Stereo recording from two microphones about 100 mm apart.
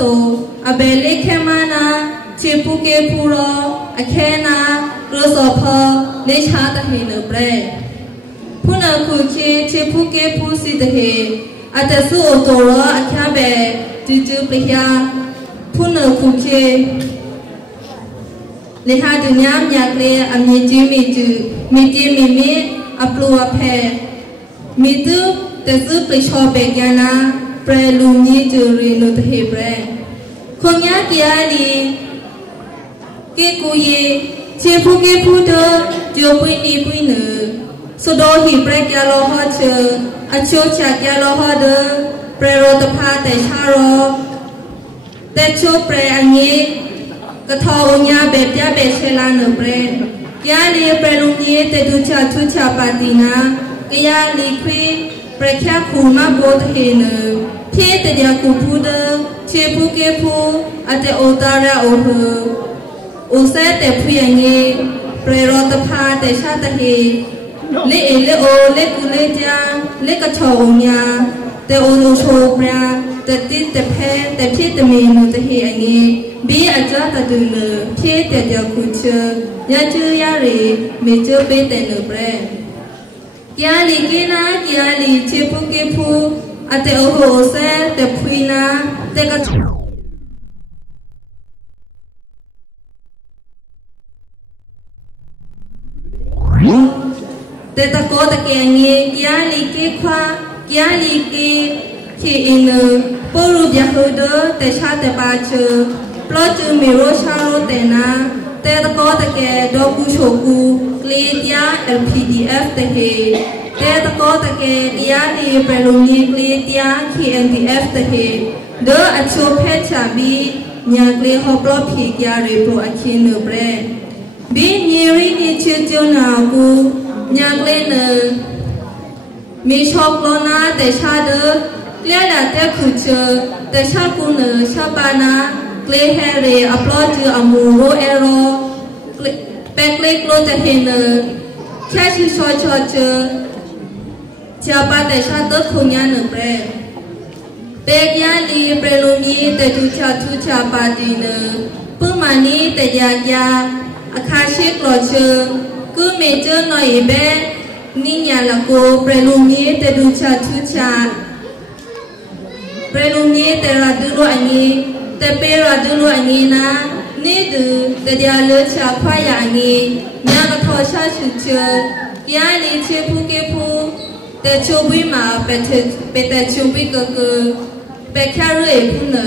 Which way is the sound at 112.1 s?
20° left (ahead or behind).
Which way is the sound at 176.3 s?
20° left (ahead or behind).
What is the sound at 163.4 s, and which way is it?
Speech, 20° left (ahead or behind).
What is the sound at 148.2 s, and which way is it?
A woman's voice, 20° left (ahead or behind).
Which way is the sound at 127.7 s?
20° left (ahead or behind).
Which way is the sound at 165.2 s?
20° left (ahead or behind).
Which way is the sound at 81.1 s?
20° left (ahead or behind).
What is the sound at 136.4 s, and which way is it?
Speech, 25° right (ahead or behind).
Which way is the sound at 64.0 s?
20° left (ahead or behind).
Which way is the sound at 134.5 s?
20° left (ahead or behind).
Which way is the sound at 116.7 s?
20° left (ahead or behind).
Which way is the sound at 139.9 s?
20° left (ahead or behind).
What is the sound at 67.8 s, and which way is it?
Music, 20° left (ahead or behind).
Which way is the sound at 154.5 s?
20° left (ahead or behind).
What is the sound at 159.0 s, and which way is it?
Speech, 20° left (ahead or behind).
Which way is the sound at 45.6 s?
20° left (ahead or behind).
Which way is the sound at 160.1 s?
20° left (ahead or behind).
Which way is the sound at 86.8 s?
20° left (ahead or behind).